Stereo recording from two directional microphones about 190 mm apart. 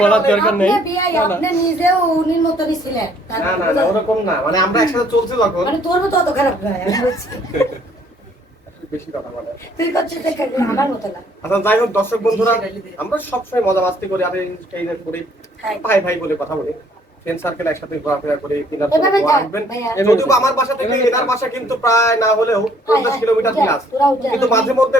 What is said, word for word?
বলার দরকার নেই আপনি বিয়াই আপনি নিজেও উনির মতই ছিলেন না না না ওরকম না মানে আমরা একসাথে চলছি যখন মানে তোর মত অত খারাপ না আমি বলছি বেশি কথা বলে তুই করছিস দেখে আমার মত না আচ্ছা যাই হোক দর্শক বন্ধুরা আমরা সব সময় মজা মাস্তি করি আর স্টেজে করি ভাই ভাই বলে কথা বলি ফ্রেন্ড সার্কেল একসাথে ঘোরাফেরা করে কিনার আসবেন যদিও আমার বাসা থেকে এনার বাসা কিন্তু প্রায় না হলেও পঞ্চাশ কিলোমিটার প্লাস কিন্তু মাঝে মধ্যে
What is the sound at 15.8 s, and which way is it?
Speech, 10° left (ahead or behind).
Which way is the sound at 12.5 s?
10° left (ahead or behind).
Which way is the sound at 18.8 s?
15° left (ahead or behind).